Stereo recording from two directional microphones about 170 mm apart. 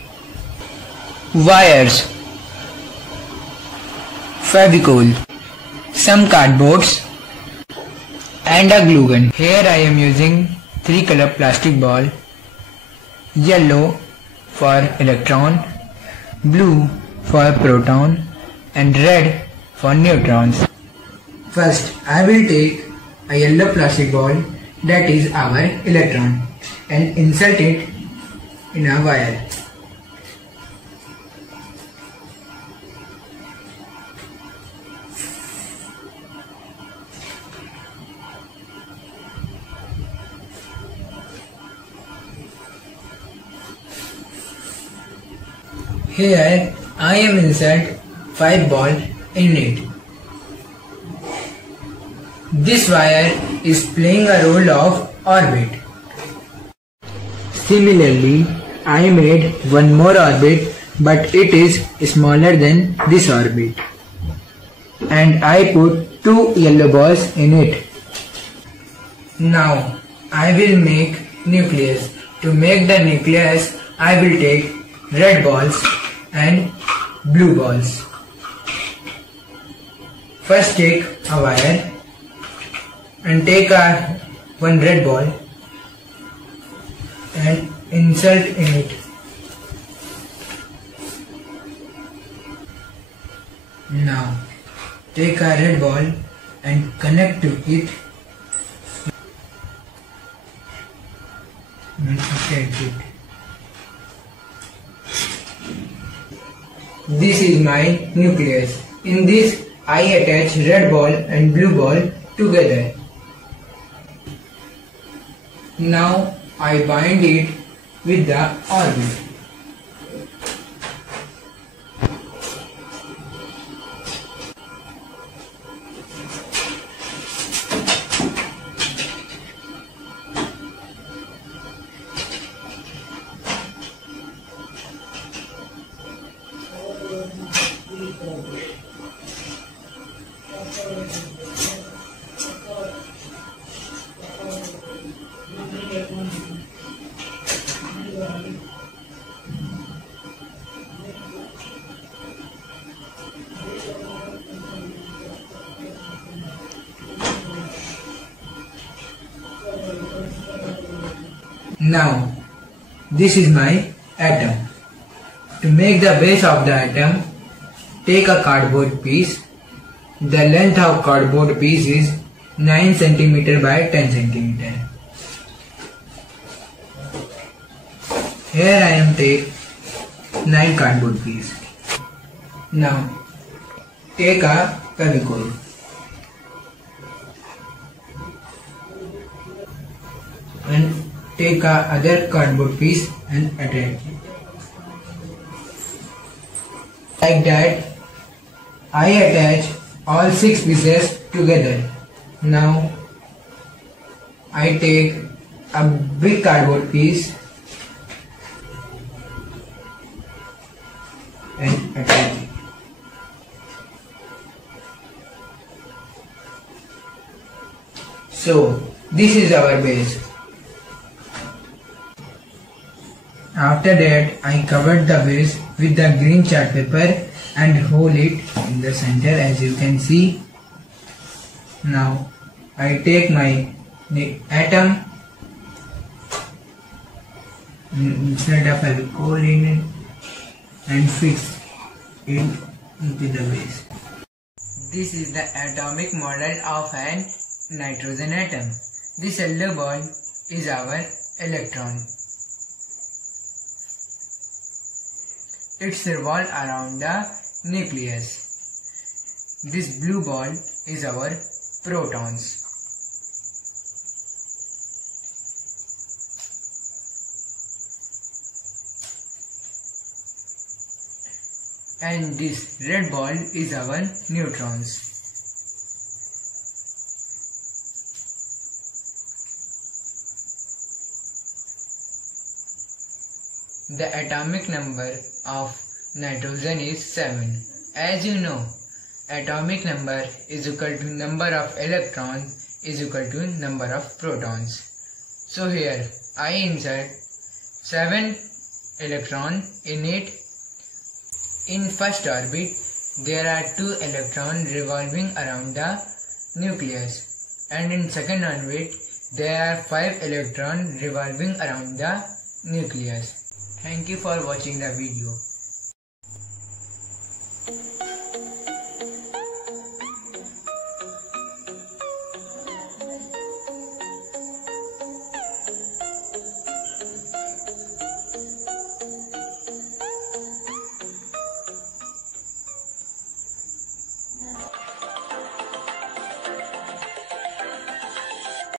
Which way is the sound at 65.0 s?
5° left (ahead or behind).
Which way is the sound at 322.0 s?
35° right (ahead or behind).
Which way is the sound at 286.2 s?
Centre (ahead or behind).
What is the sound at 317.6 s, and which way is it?
Cricket, 35° right (ahead or behind).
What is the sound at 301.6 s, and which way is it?
Speech, centre (ahead or behind).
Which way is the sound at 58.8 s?
10° right (ahead or behind).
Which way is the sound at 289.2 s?
Centre (ahead or behind).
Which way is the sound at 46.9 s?
Centre (ahead or behind).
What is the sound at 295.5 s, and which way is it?
Speech, centre (ahead or behind).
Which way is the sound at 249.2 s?
5° left (ahead or behind).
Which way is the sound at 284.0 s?
Centre (ahead or behind).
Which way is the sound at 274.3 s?
Centre (ahead or behind).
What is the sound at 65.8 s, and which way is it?
Speech, 15° left (ahead or behind).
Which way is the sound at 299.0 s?
Centre (ahead or behind).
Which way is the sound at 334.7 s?
35° right (ahead or behind).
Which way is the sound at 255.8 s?
5° left (ahead or behind).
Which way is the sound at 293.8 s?
Centre (ahead or behind).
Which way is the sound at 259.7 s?
Centre (ahead or behind).